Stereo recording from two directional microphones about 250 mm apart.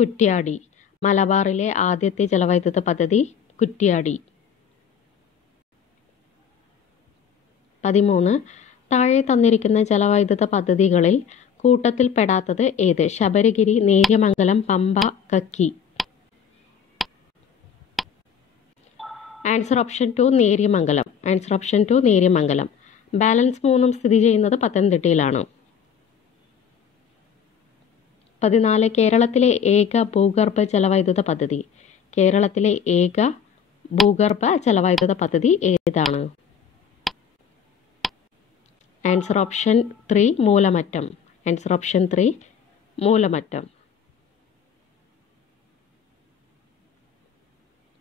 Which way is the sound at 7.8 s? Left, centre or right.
Left.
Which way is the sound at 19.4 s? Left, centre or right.
Left.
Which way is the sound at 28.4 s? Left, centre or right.
Left.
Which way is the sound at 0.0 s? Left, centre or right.
Left.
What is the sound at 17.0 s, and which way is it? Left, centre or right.
Tick, centre.